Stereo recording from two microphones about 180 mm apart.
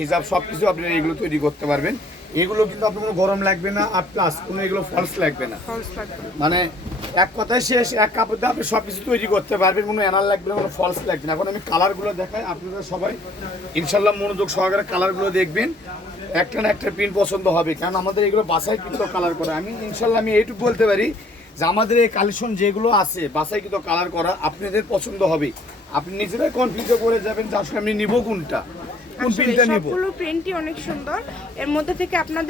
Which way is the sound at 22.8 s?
25° left (ahead or behind).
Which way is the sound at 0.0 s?
Centre (ahead or behind).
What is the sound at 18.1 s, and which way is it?
Speech, 30° left (ahead or behind).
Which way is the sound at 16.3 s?
5° right (ahead or behind).